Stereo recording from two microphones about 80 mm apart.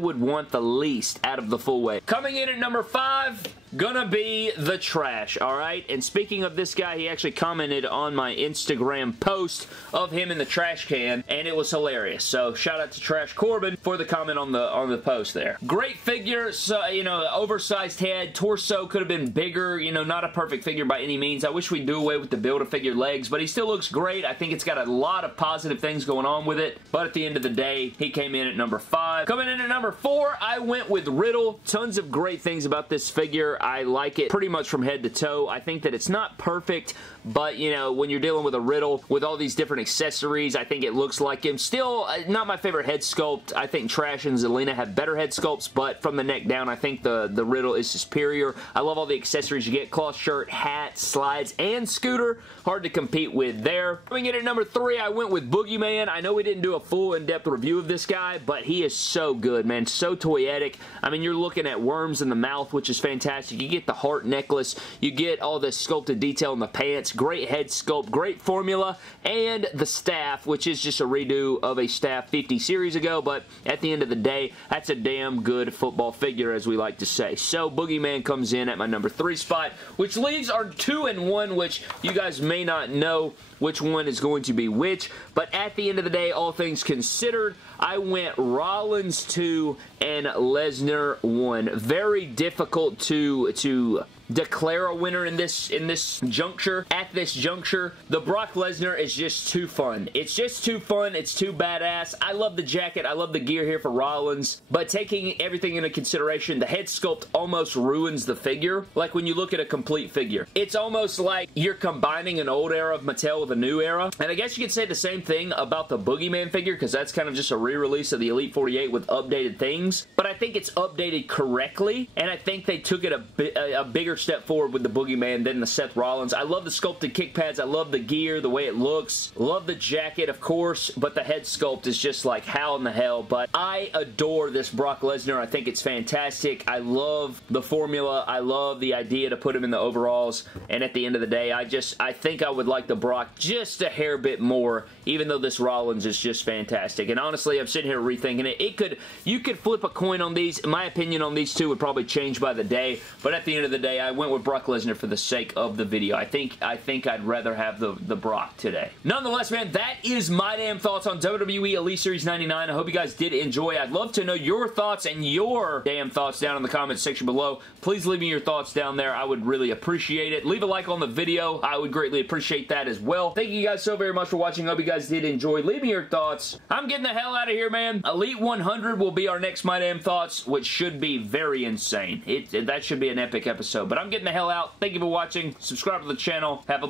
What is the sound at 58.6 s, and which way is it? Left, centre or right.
Speech, right.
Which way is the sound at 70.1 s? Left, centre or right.
Centre.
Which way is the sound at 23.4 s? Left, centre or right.
Centre.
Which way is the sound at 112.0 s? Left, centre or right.
Centre.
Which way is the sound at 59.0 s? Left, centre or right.
Centre.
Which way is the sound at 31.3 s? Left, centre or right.
Centre.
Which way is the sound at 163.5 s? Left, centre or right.
Centre.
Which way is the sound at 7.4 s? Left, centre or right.
Centre.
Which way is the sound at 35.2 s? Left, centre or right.
Right.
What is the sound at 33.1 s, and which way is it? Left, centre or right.
Speech, centre.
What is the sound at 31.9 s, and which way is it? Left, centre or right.
Speech, right.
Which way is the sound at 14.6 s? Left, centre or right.
Centre.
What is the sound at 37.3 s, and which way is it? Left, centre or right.
Speech, centre.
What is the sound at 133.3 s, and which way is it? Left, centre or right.
Speech, right.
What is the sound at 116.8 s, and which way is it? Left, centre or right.
Speech, centre.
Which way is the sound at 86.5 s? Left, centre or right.
Centre.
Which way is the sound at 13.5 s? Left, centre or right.
Right.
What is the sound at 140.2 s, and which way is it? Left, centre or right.
Speech, centre.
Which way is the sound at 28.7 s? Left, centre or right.
Centre.